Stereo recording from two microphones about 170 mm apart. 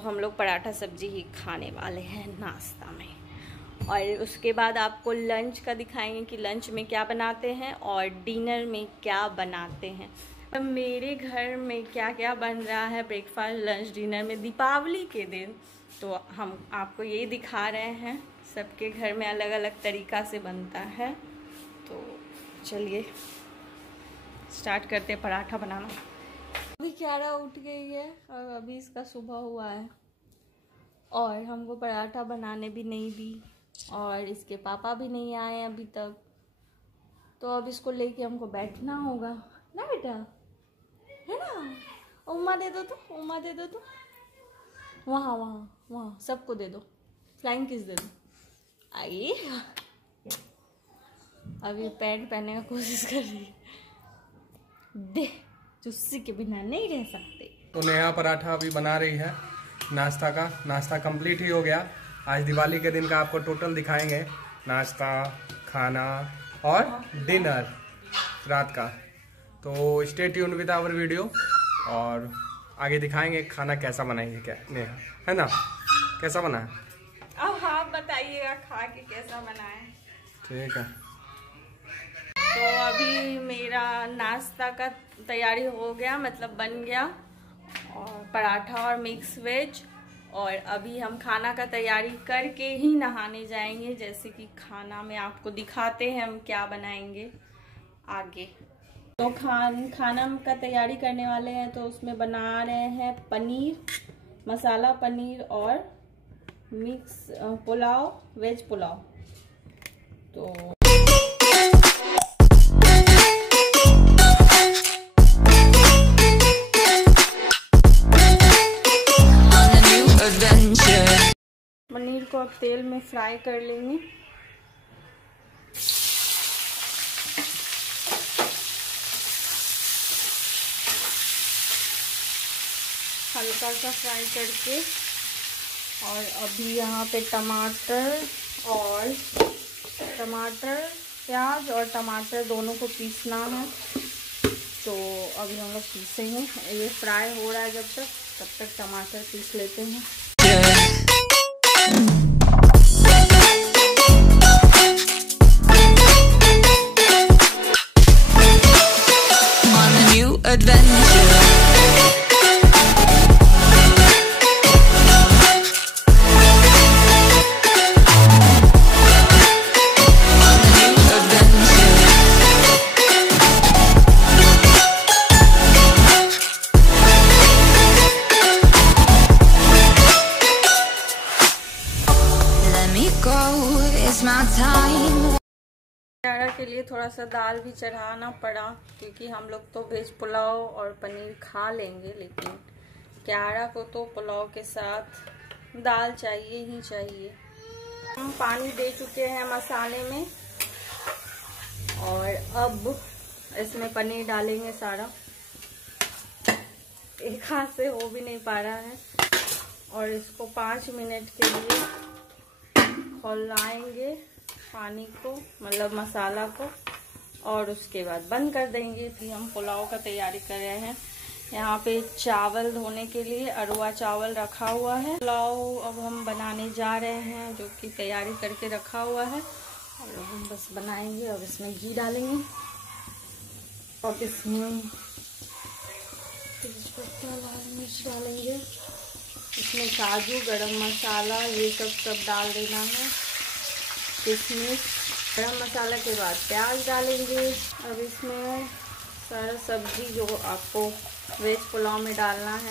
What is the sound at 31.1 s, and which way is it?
A woman's voice, 20° left (ahead or behind).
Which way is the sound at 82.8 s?
Centre (ahead or behind).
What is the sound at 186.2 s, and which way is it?
A woman's voice, 20° left (ahead or behind).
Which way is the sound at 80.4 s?
15° right (ahead or behind).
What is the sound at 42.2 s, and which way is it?
Speech, 20° left (ahead or behind).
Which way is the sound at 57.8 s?
20° right (ahead or behind).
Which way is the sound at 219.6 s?
Centre (ahead or behind).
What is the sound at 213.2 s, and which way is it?
Speech, 15° left (ahead or behind).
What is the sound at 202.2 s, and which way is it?
Speech, 15° left (ahead or behind).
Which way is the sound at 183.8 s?
Centre (ahead or behind).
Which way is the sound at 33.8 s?
25° left (ahead or behind).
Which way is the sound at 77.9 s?
10° right (ahead or behind).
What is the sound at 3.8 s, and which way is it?
Speech, 5° right (ahead or behind).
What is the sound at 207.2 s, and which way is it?
Speech, 10° left (ahead or behind).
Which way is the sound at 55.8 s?
35° left (ahead or behind).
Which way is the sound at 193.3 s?
20° left (ahead or behind).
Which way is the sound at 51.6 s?
25° left (ahead or behind).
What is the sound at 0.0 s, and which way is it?
Speech, 5° right (ahead or behind).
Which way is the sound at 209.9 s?
10° left (ahead or behind).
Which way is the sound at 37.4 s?
20° left (ahead or behind).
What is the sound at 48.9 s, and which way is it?
Speech, 25° left (ahead or behind).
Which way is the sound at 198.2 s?
15° left (ahead or behind).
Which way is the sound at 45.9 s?
25° left (ahead or behind).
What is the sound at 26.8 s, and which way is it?
Speech, 25° left (ahead or behind).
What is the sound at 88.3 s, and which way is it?
Speech, centre (ahead or behind).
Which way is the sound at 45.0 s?
25° left (ahead or behind).